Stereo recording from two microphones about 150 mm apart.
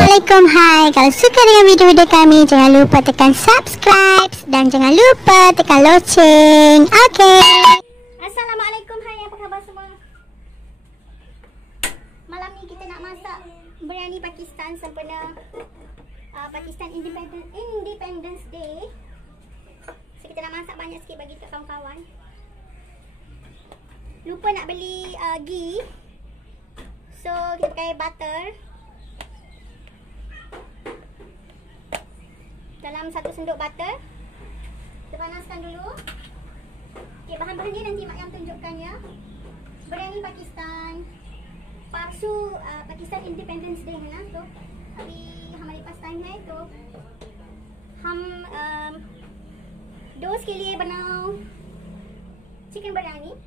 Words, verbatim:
Assalamualaikum, hai. Kalau suka dengan video-video kami, jangan lupa tekan subscribe dan jangan lupa tekan loceng. Okey. Assalamualaikum, hai. Apa khabar semua? Malam ni kita nak masak biryani Pakistan sempena uh, Pakistan Independence Independence Day. So kita nak masak banyak sikit bagi kawan-kawan. Lupa nak beli uh, ghee. So kita pakai butter. Dalam satu sendok butter. Kita panaskan dulu. Okay, bahan-bahan dia nanti Mak yang tunjukkan ya. Biryani Pakistan. Parsu uh, Pakistan Independence Day na to. Tapi हमारे पास time है तो हम uh, दोस्त के लिए बनाओ chicken biryani.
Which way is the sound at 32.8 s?
60° right (ahead or behind).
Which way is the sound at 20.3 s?
60° right (ahead or behind).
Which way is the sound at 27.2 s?
55° right (ahead or behind).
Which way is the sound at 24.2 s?
70° right (ahead or behind).